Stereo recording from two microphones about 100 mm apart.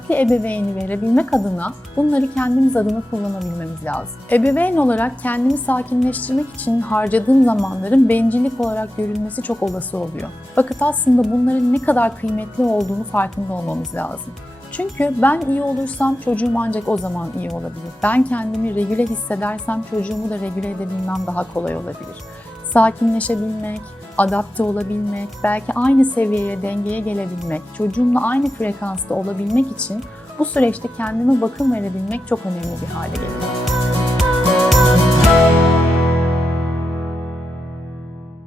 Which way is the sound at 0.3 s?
15° left (ahead or behind).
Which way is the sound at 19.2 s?
15° left (ahead or behind).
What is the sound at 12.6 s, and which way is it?
Speech, 5° left (ahead or behind).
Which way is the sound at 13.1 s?
15° left (ahead or behind).